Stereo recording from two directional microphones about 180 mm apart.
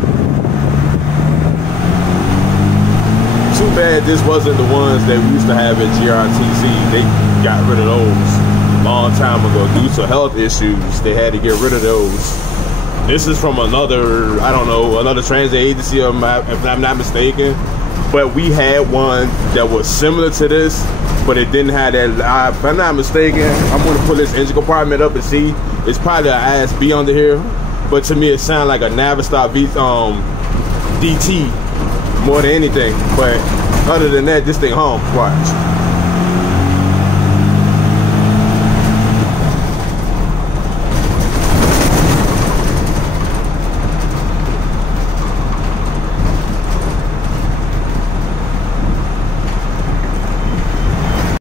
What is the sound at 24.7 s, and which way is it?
Speech, 10° left (ahead or behind).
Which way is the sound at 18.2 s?
10° left (ahead or behind).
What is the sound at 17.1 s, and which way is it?
Speech, 30° left (ahead or behind).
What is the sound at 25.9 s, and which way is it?
Speech, 30° left (ahead or behind).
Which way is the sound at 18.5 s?
20° left (ahead or behind).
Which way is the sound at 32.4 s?
25° left (ahead or behind).